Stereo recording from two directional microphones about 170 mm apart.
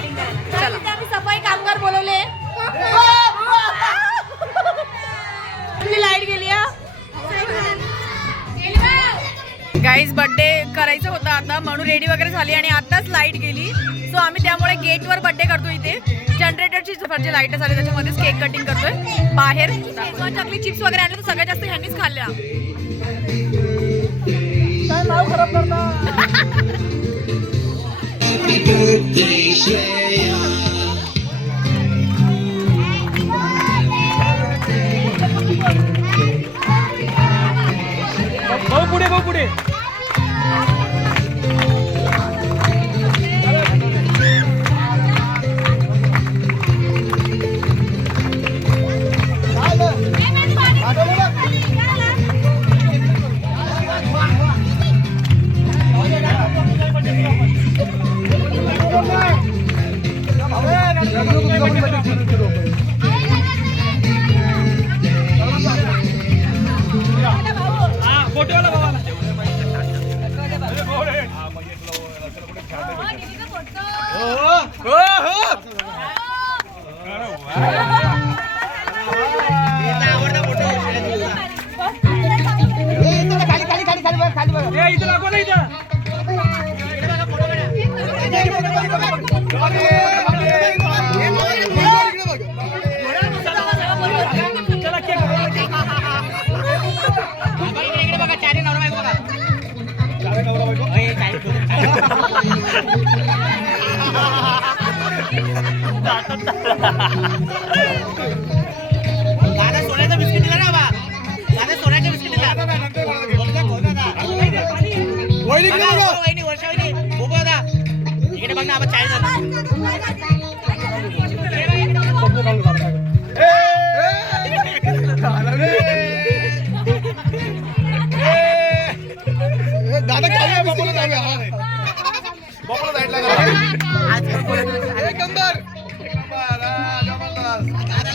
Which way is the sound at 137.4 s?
90° right.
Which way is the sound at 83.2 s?
40° left (ahead or behind).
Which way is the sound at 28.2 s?
40° right (ahead or behind).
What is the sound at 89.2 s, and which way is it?
Music, 70° right (ahead or behind).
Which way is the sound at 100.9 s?
90° right.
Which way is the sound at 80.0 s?
90° right.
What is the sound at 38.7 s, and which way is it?
Music, 5° right (ahead or behind).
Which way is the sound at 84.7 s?
90° right.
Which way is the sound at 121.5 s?
65° right (ahead or behind).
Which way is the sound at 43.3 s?
30° right (ahead or behind).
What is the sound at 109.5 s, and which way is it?
Music, 55° right (ahead or behind).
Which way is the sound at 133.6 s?
20° right (ahead or behind).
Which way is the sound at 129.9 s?
45° right (ahead or behind).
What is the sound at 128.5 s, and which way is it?
Music, 85° right.